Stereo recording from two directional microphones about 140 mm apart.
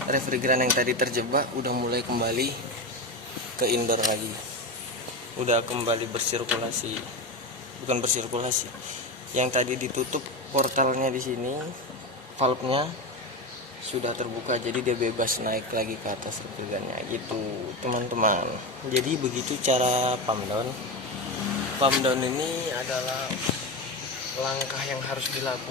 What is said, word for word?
refrigeran yang tadi terjebak udah mulai kembali ke indoor lagi, udah kembali bersirkulasi, bukan bersirkulasi, yang tadi ditutup portalnya di sini, valve-nya sudah terbuka, jadi dia bebas naik lagi ke atas refrigerannya gitu teman-teman. Jadi begitu cara pump down. Pump down ini adalah langkah yang harus dilakukan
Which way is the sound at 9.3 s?
60° right (ahead or behind).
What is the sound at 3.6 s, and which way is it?
Speech, 90° right.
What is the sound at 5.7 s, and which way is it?
Speech, 40° right (ahead or behind).